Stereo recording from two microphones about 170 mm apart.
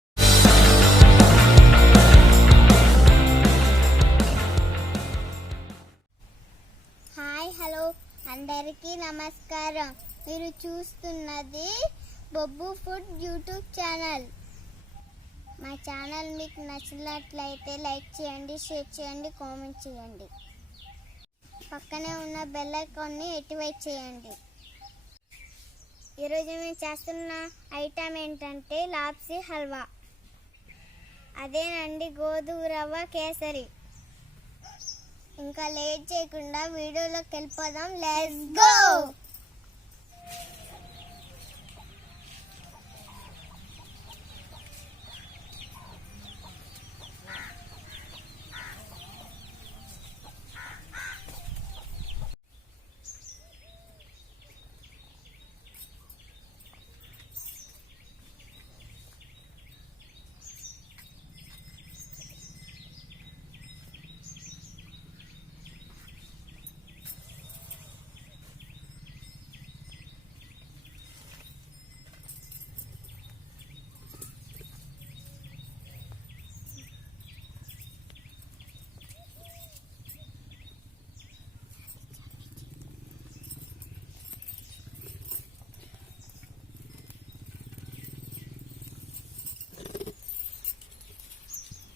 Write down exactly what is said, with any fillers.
Hi hello అందరికీ నమస్కారం. మీరు చూస్తున్నది బొబ్బు ఫుడ్ యూట్యూబ్ ఛానల్. మా ఛానల్ మీకు నచ్చినట్లయితే లైక్ చేయండి, షేర్ చేయండి, కామెంట్ చేయండి. పక్కనే ఉన్న బెల్ ఐకాన్ని యాక్టివేట్ చేయండి. ఈరోజు మేము చేస్తున్న ఐటమ్ ఏంటంటే లాప్సీ హల్వా. అదేనండి గోధుమ రవ్వ కేసరి. ఇంకా లేట్ చేయకుండా వీడియోలోకి వెళ్ళిపోదాం. Let's go.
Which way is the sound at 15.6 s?
Centre (ahead or behind).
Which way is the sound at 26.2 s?
Centre (ahead or behind).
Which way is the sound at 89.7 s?
45° left (ahead or behind).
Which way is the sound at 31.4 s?
Centre (ahead or behind).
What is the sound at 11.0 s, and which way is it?
A child's voice, 5° left (ahead or behind).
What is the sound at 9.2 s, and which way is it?
Child singing, 5° left (ahead or behind).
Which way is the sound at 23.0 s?
5° left (ahead or behind).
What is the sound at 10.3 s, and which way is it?
Speech, 10° right (ahead or behind).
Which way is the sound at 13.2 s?
10° right (ahead or behind).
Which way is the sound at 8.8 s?
5° left (ahead or behind).